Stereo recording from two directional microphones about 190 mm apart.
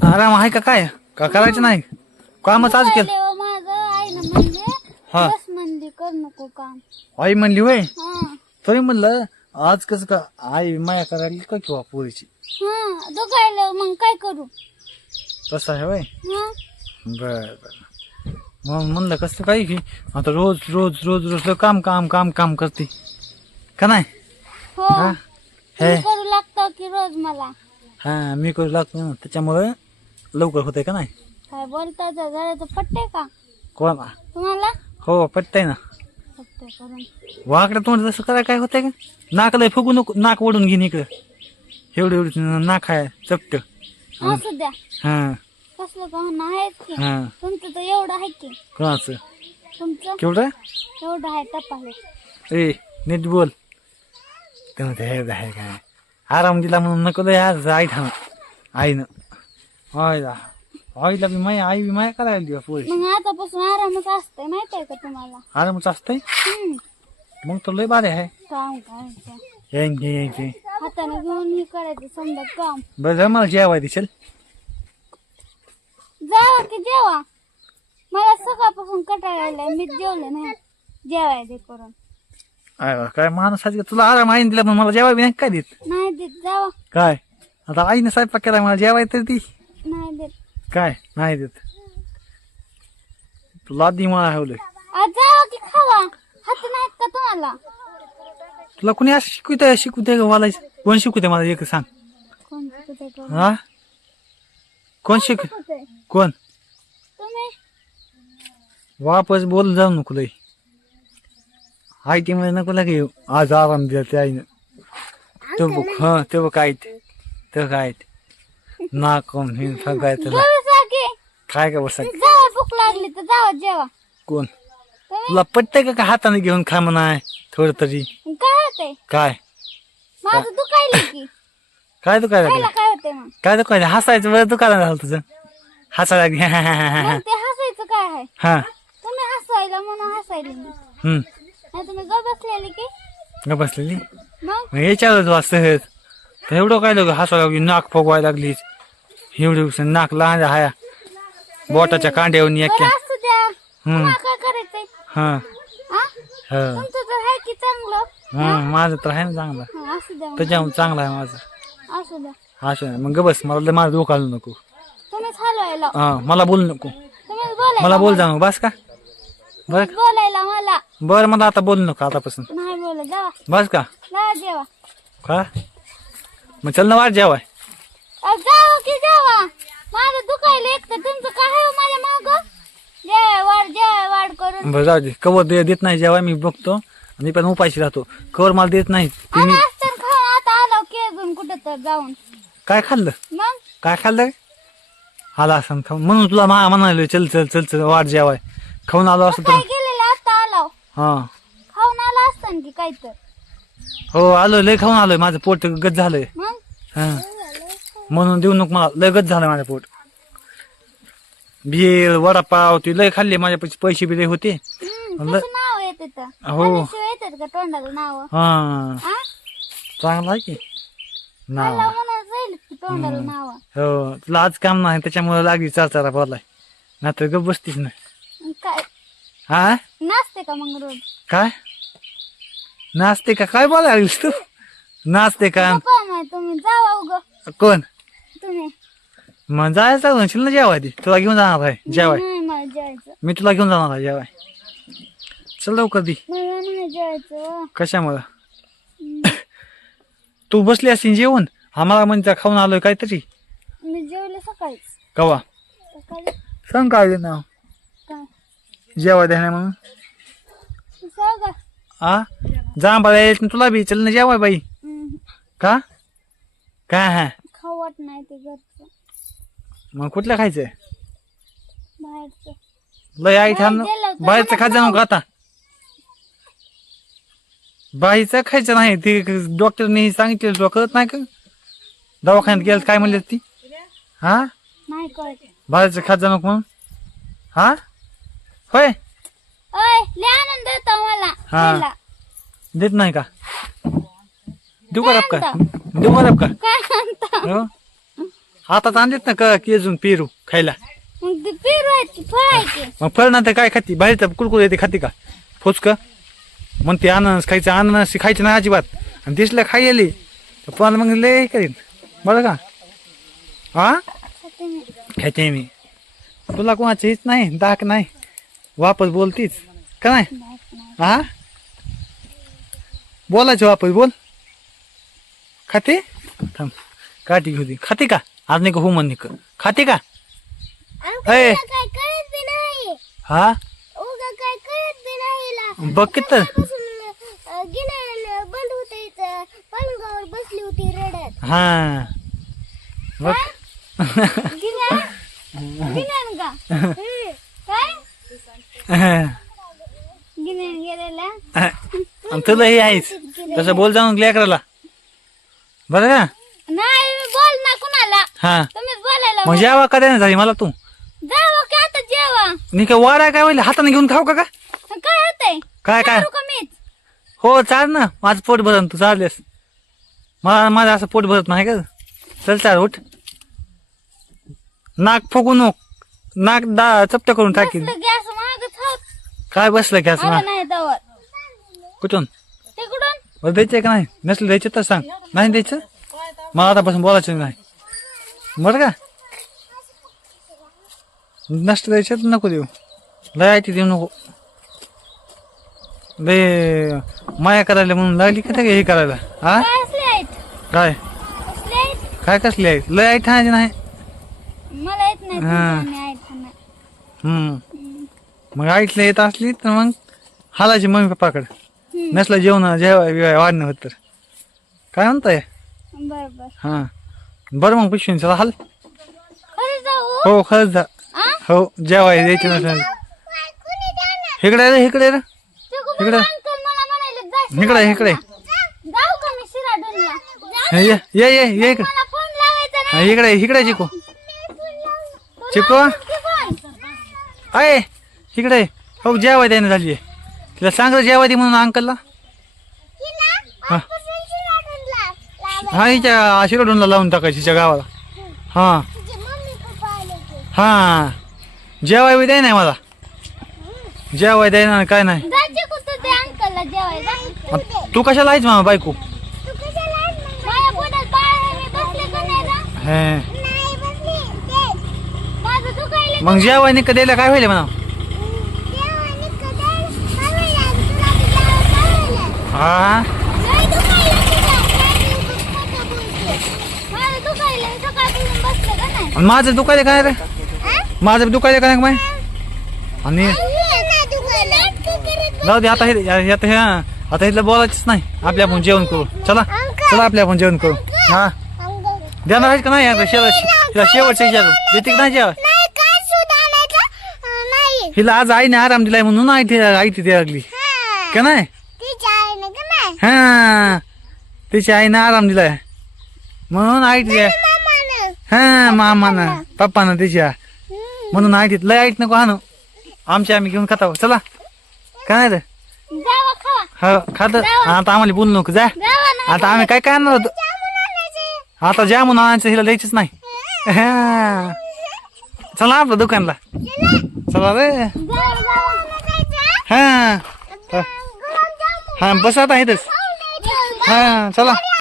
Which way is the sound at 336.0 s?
10° left (ahead or behind).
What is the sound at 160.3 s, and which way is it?
Speech, 10° left (ahead or behind).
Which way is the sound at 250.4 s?
5° left (ahead or behind).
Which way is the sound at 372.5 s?
5° right (ahead or behind).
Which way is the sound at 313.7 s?
10° right (ahead or behind).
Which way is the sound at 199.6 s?
10° right (ahead or behind).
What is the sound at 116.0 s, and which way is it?
A man's voice, 10° left (ahead or behind).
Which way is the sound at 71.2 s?
5° right (ahead or behind).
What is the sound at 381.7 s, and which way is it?
Cat, 5° right (ahead or behind).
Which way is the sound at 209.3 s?
10° left (ahead or behind).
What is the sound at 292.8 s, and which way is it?
Snake, 10° left (ahead or behind).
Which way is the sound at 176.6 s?
5° left (ahead or behind).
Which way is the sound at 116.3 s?
15° left (ahead or behind).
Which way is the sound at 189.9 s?
30° right (ahead or behind).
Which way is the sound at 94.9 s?
30° right (ahead or behind).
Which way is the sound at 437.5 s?
Centre (ahead or behind).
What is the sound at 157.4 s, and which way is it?
Speech, 10° right (ahead or behind).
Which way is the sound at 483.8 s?
45° right (ahead or behind).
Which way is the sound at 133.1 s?
10° right (ahead or behind).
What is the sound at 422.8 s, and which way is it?
Children playing, 45° right (ahead or behind).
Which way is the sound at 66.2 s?
5° left (ahead or behind).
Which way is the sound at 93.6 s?
15° left (ahead or behind).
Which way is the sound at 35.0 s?
15° left (ahead or behind).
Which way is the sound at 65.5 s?
20° left (ahead or behind).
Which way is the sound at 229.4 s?
10° left (ahead or behind).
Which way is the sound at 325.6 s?
5° left (ahead or behind).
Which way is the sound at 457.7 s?
10° right (ahead or behind).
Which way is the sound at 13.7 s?
5° right (ahead or behind).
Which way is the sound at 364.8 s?
10° right (ahead or behind).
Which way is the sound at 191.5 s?
30° right (ahead or behind).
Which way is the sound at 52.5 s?
5° left (ahead or behind).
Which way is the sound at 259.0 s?
10° left (ahead or behind).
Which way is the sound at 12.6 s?
30° right (ahead or behind).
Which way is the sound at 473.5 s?
20° right (ahead or behind).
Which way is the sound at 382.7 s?
10° right (ahead or behind).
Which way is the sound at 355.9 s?
Centre (ahead or behind).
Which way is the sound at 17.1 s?
10° left (ahead or behind).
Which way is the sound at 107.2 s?
30° right (ahead or behind).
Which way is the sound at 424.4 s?
Centre (ahead or behind).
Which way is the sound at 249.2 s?
10° left (ahead or behind).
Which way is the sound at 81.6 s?
15° right (ahead or behind).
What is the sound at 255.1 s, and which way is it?
A man's voice, 5° left (ahead or behind).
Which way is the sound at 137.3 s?
30° right (ahead or behind).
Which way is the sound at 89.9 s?
30° right (ahead or behind).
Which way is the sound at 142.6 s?
35° right (ahead or behind).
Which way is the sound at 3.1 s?
30° right (ahead or behind).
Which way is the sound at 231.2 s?
10° left (ahead or behind).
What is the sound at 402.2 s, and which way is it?
Speech, 5° left (ahead or behind).